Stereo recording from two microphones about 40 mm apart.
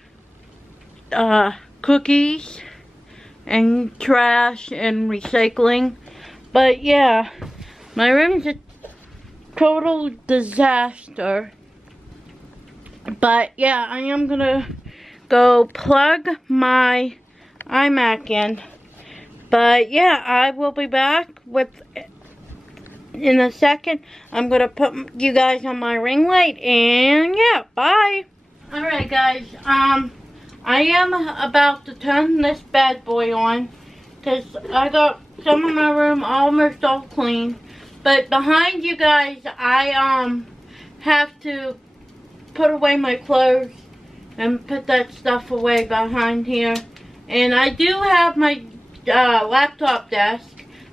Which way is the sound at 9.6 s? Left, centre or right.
Right.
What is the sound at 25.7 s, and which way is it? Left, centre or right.
A woman's voice, centre.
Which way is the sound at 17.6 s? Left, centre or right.
Centre.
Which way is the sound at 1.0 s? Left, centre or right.
Centre.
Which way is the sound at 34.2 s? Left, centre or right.
Centre.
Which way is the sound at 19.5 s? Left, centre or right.
Centre.